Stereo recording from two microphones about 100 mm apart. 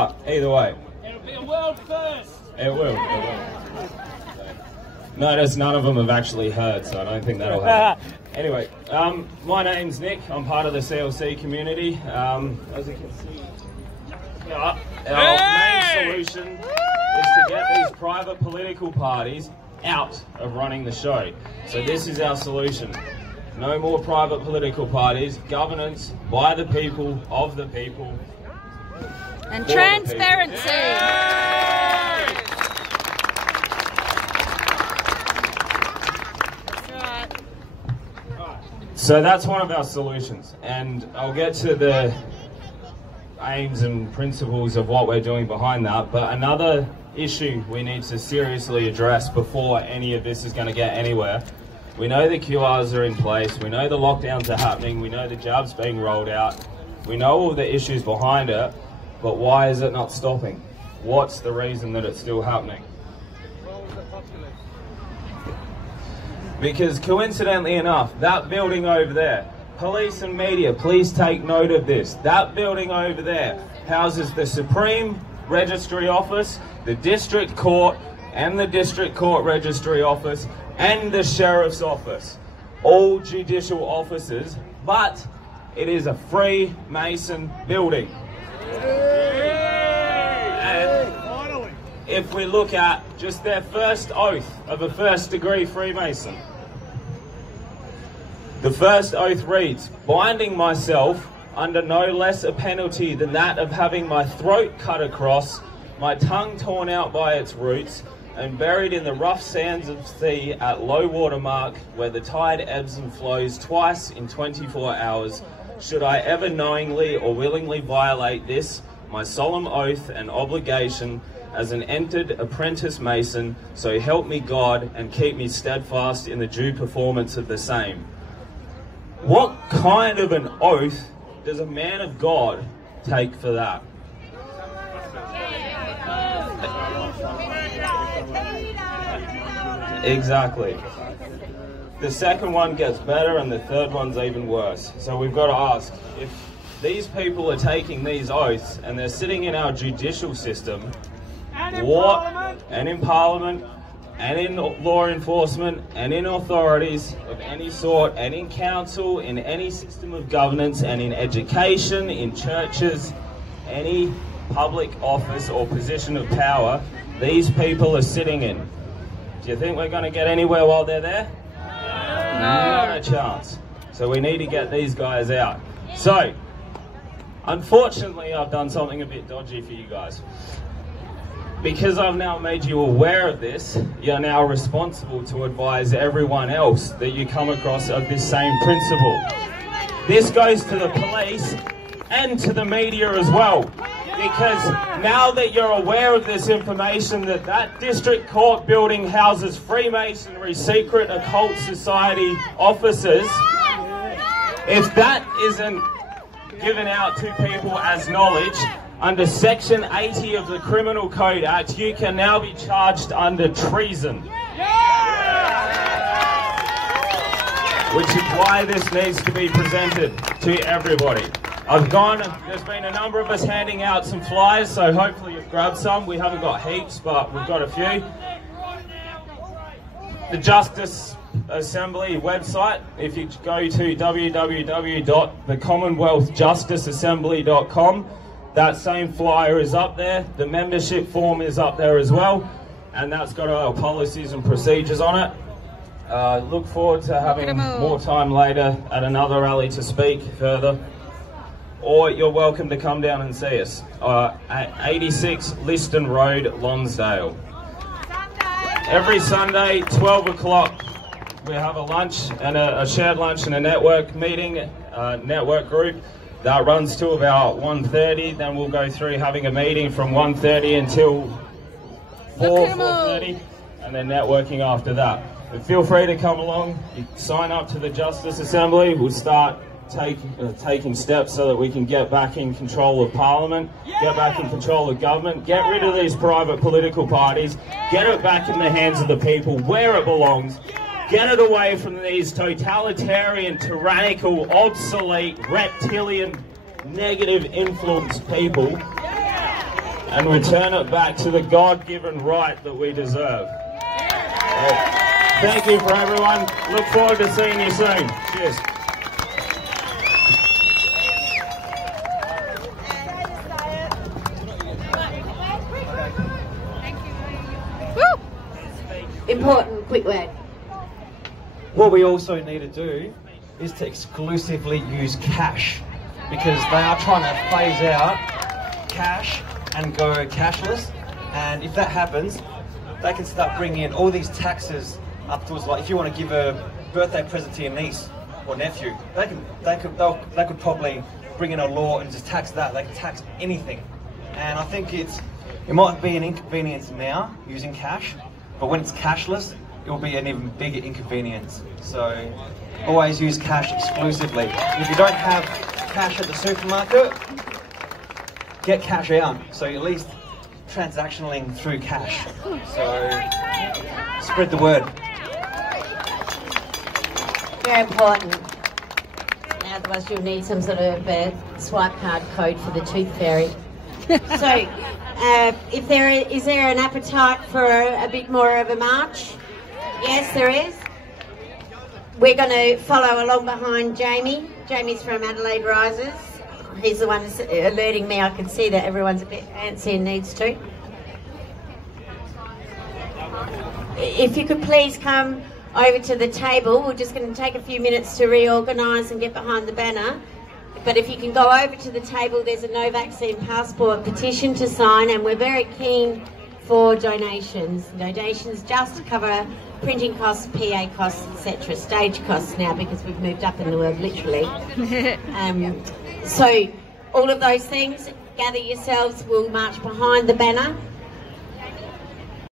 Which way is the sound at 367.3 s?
5° left (ahead or behind).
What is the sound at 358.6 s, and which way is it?
Speech, centre (ahead or behind).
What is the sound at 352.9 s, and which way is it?
Speech, 10° right (ahead or behind).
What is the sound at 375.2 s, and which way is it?
Speech, centre (ahead or behind).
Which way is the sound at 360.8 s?
15° right (ahead or behind).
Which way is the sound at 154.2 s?
10° right (ahead or behind).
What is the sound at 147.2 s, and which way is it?
A man's voice, 5° right (ahead or behind).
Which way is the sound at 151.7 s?
10° right (ahead or behind).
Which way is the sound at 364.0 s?
Centre (ahead or behind).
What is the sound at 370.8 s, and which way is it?
Speech, 10° right (ahead or behind).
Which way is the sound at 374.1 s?
20° left (ahead or behind).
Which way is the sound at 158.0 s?
Centre (ahead or behind).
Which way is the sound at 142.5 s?
15° right (ahead or behind).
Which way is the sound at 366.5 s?
10° left (ahead or behind).